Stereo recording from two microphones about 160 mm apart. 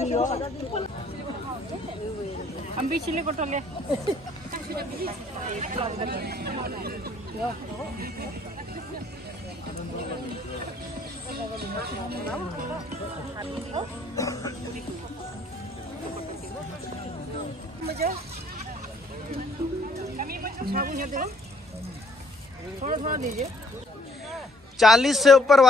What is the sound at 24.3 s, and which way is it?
A man's voice, centre (ahead or behind).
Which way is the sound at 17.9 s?
75° right (ahead or behind).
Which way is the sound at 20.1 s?
60° right (ahead or behind).